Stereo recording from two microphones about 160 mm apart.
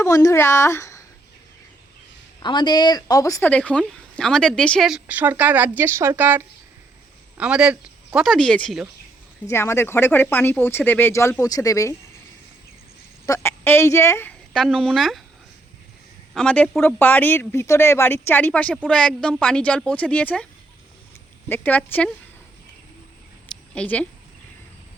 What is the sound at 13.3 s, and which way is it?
Speech, 15° left (ahead or behind).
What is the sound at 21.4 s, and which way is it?
Speech, 10° left (ahead or behind).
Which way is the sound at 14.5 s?
Centre (ahead or behind).